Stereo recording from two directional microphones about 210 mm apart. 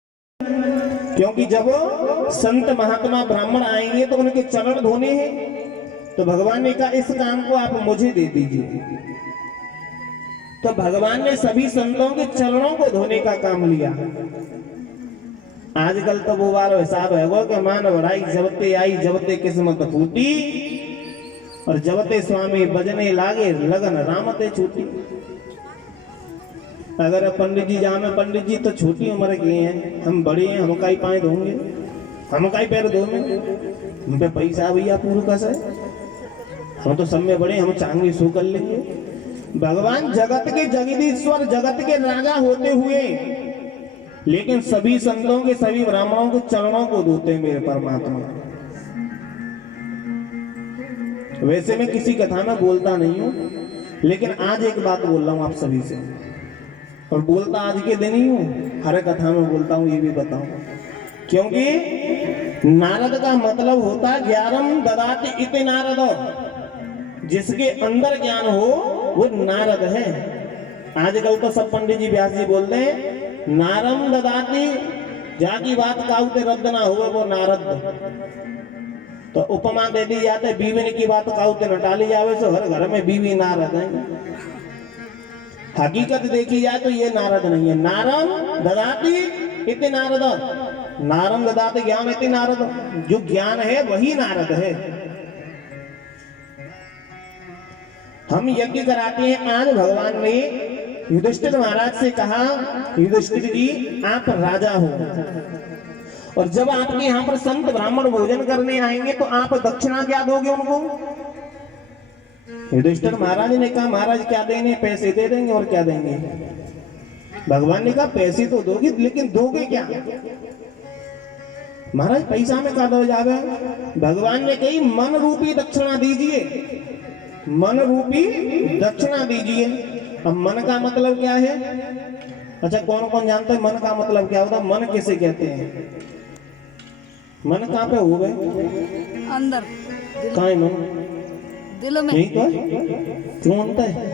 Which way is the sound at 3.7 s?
35° left (ahead or behind).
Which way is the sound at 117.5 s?
35° left (ahead or behind).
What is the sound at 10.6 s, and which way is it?
A man's voice, 25° left (ahead or behind).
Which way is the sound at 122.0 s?
35° left (ahead or behind).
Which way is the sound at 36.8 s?
40° left (ahead or behind).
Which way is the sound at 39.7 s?
35° left (ahead or behind).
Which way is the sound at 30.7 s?
35° left (ahead or behind).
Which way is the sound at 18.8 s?
40° left (ahead or behind).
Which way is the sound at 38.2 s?
30° left (ahead or behind).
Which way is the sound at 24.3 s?
40° left (ahead or behind).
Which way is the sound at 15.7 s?
25° left (ahead or behind).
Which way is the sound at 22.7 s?
40° left (ahead or behind).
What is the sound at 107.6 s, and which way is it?
A woman's voice, 15° left (ahead or behind).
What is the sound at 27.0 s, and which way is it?
A man's voice, 35° left (ahead or behind).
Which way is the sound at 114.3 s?
40° left (ahead or behind).